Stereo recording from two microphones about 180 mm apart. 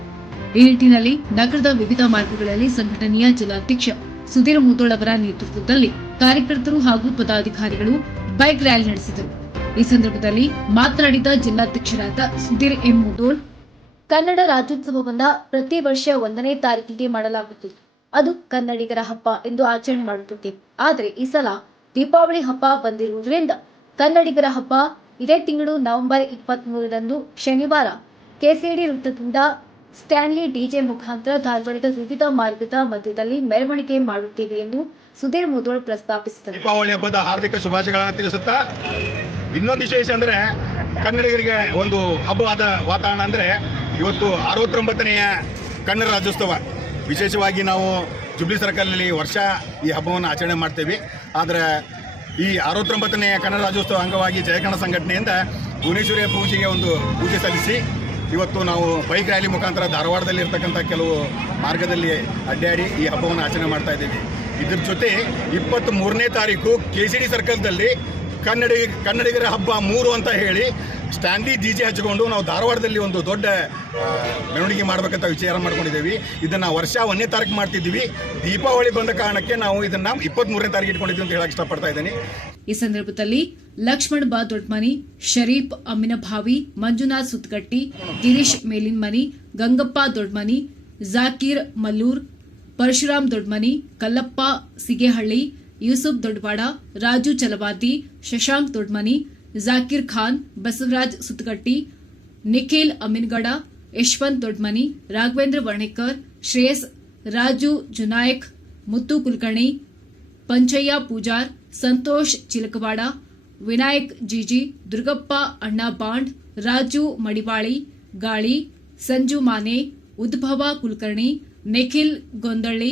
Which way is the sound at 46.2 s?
25° left (ahead or behind).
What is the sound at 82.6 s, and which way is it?
Speech, 5° right (ahead or behind).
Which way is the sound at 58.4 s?
10° left (ahead or behind).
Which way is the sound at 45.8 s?
5° left (ahead or behind).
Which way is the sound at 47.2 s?
Centre (ahead or behind).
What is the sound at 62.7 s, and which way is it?
Speech, 10° left (ahead or behind).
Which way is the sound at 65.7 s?
10° left (ahead or behind).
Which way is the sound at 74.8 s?
10° left (ahead or behind).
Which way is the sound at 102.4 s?
5° right (ahead or behind).